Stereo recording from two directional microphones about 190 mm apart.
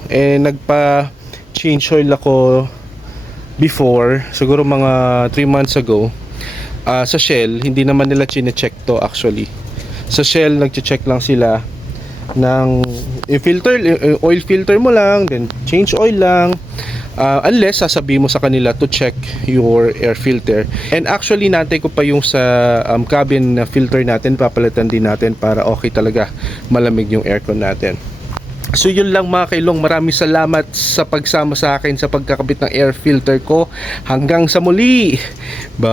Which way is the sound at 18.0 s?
Centre (ahead or behind).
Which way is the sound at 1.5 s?
15° left (ahead or behind).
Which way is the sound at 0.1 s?
Centre (ahead or behind).